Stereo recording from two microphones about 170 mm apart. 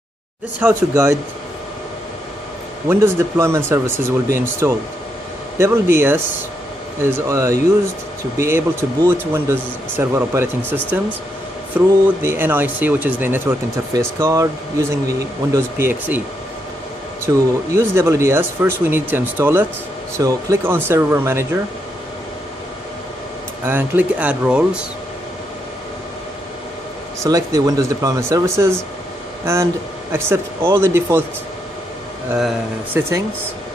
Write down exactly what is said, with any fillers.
This how-to guide Windows deployment services will be installed. W D S is uh, used to be able to boot Windows Server operating systems through the N I C, which is the network interface card, using the Windows P X E. To use W D S, first we need to install it. So click on Server Manager and click Add Roles. Select the Windows Deployment Services and accept all the default uh, settings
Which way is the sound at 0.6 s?
10° right (ahead or behind).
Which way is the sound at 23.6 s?
10° right (ahead or behind).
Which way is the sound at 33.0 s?
15° right (ahead or behind).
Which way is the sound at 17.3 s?
15° right (ahead or behind).